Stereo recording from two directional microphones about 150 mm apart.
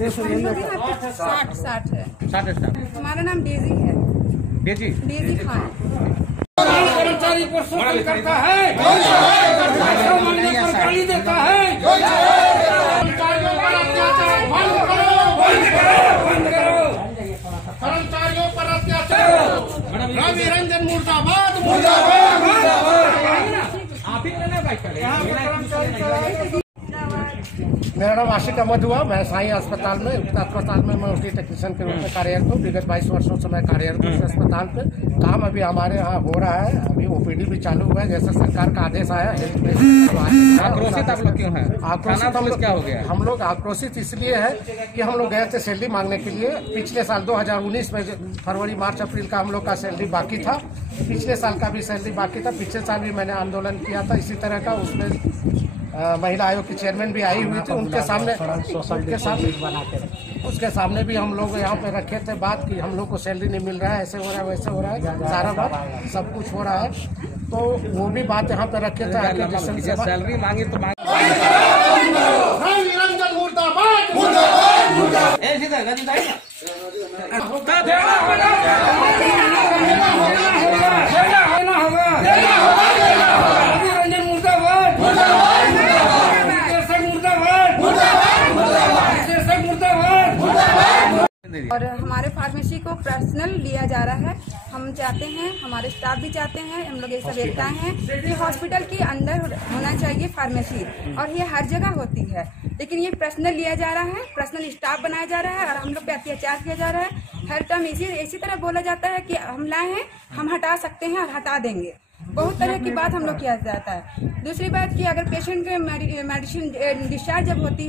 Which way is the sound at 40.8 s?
90° left.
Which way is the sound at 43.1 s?
20° left (ahead or behind).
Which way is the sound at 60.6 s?
15° left (ahead or behind).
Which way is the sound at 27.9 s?
15° left (ahead or behind).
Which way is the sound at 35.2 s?
15° left (ahead or behind).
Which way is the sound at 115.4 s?
15° left (ahead or behind).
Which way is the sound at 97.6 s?
15° left (ahead or behind).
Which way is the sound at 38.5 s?
20° left (ahead or behind).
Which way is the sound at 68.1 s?
15° left (ahead or behind).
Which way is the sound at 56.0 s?
10° left (ahead or behind).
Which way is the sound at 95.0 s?
20° left (ahead or behind).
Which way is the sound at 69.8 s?
90° left.